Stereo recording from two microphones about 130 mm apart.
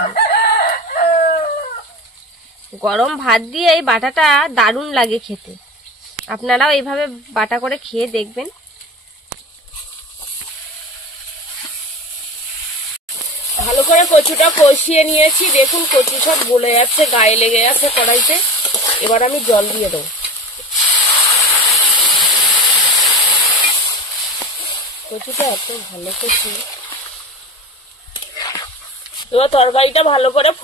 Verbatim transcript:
গরম ভাত দিয়ে এই বাটাটা দারুণ লাগে খেতে। আপনারাও এইভাবে বাটা করে খেয়ে দেখবেন। ভালো করে কচুটা কষিয়ে নিয়েছি। দেখুন কচু সব গলে যাচ্ছে, গায়ে লেগে যাচ্ছে কড়াইতে। এবার আমি জল দিয়ে দেবো। কচুটা এত ভালো কচু। এবার তরকারিটা ভালো করে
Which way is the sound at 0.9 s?
90° left.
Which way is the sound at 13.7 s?
70° left (ahead or behind).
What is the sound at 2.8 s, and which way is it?
A woman's voice, centre (ahead or behind).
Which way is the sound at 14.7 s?
55° left (ahead or behind).